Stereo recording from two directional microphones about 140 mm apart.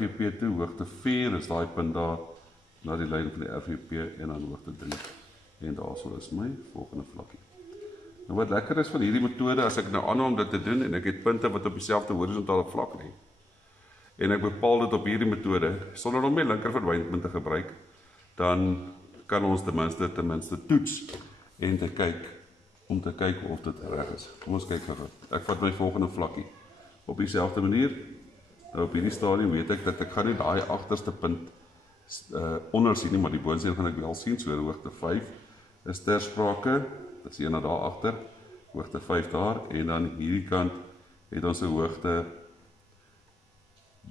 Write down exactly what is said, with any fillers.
R V P toe, hoogte vier is daai punt daar na die lyn van die R V P en dan hoogte drie. En daarso is my volgende vlakkie. Nou wat lekker is van hierdie metode, as ek nou aanhou om dit te doen en ek het punte wat op dieselfde horisontale vlak lê. En ek bepaal dit op hierdie metode sonder om my linker verdwynpunt te gebruik, dan kan ons ten minste ten minste toets en te kyk om te kyk of dit reg is. Kom ons kyk gou. Ek vat my volgende vlakkie. Op dieselfde manier, nou op hierdie stadium weet ek dat ek gaan nie daai agterste punt uh, onder sien nie, maar die boonste een gaan ek wel sien, so hoogte vyf is ter sprake, dit is een na daar agter, hoogte vyf daar, en dan hierdie kant het ons 'n hoogte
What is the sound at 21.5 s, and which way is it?
Speech, 25° left (ahead or behind).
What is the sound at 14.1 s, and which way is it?
A man's voice, 10° left (ahead or behind).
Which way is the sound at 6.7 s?
10° left (ahead or behind).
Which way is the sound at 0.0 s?
15° left (ahead or behind).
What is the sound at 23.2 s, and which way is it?
Speech, 45° left (ahead or behind).